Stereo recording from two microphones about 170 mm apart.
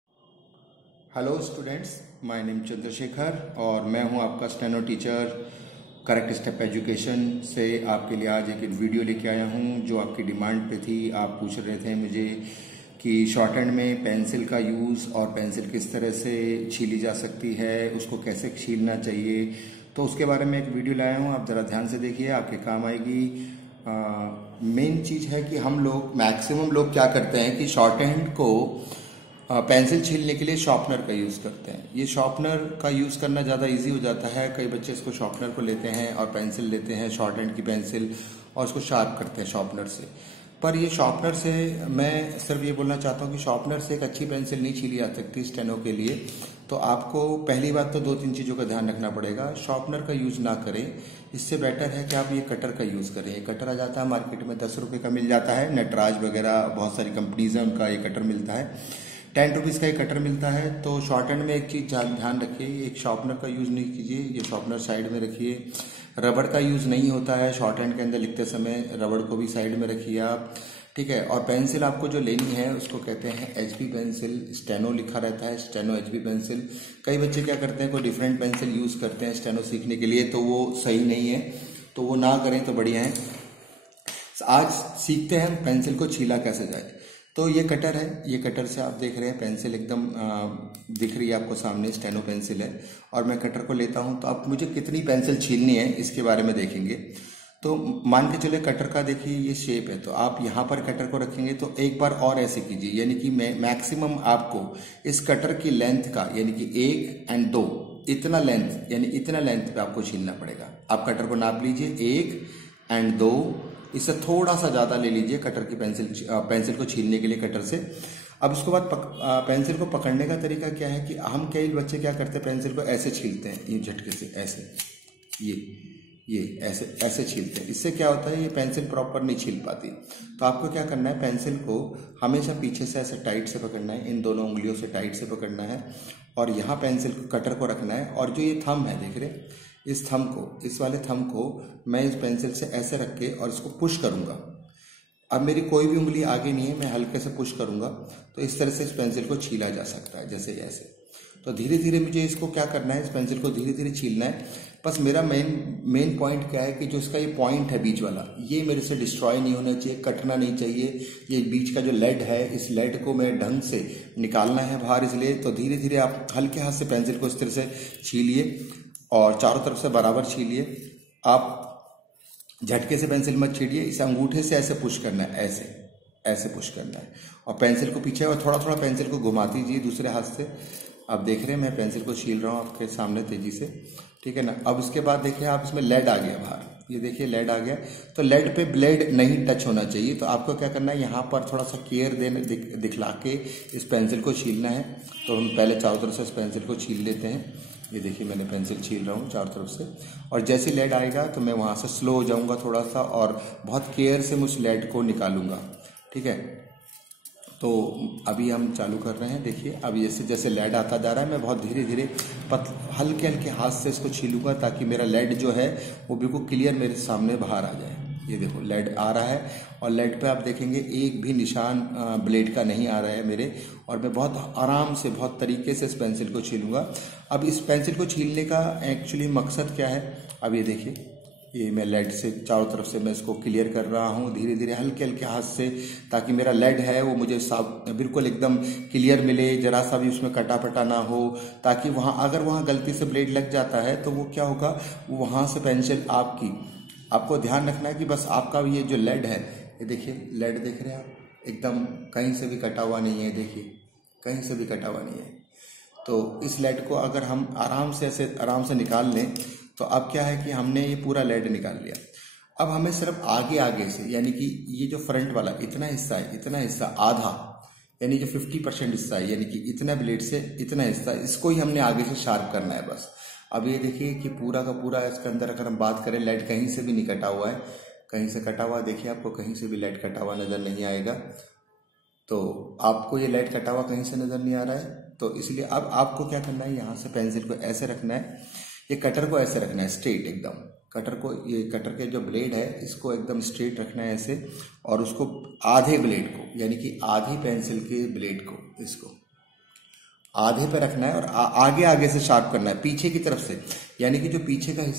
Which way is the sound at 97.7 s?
40° right (ahead or behind).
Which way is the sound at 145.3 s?
40° right (ahead or behind).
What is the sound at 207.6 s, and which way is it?
A man's voice, 40° right (ahead or behind).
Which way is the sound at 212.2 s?
40° right (ahead or behind).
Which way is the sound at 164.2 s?
35° right (ahead or behind).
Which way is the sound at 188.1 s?
35° right (ahead or behind).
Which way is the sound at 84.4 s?
35° right (ahead or behind).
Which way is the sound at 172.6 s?
40° right (ahead or behind).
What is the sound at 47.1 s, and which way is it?
A man's voice, 40° right (ahead or behind).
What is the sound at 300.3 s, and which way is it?
A man's voice, 25° right (ahead or behind).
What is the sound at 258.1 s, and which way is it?
A man's voice, 40° right (ahead or behind).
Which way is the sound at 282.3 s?
30° right (ahead or behind).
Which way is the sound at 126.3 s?
35° right (ahead or behind).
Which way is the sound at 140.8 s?
40° right (ahead or behind).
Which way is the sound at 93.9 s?
30° right (ahead or behind).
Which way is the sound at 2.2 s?
50° right (ahead or behind).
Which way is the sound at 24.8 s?
40° right (ahead or behind).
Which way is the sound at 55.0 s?
45° right (ahead or behind).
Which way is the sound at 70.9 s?
35° right (ahead or behind).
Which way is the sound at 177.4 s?
40° right (ahead or behind).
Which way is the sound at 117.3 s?
35° right (ahead or behind).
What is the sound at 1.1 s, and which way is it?
A man's voice, 30° right (ahead or behind).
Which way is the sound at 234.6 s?
40° right (ahead or behind).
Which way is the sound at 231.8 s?
35° right (ahead or behind).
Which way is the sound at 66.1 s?
35° right (ahead or behind).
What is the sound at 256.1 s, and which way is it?
A man's voice, 30° right (ahead or behind).